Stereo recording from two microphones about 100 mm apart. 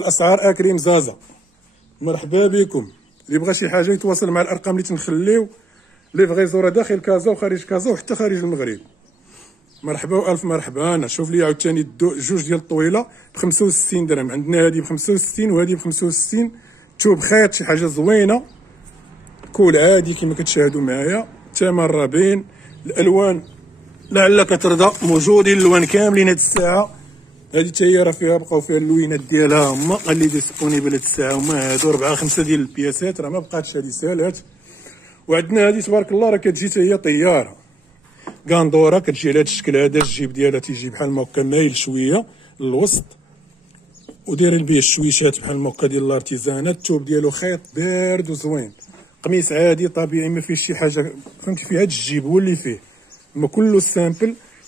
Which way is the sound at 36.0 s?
25° left (ahead or behind).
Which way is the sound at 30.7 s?
20° left (ahead or behind).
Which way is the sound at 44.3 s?
90° left.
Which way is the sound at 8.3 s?
25° left (ahead or behind).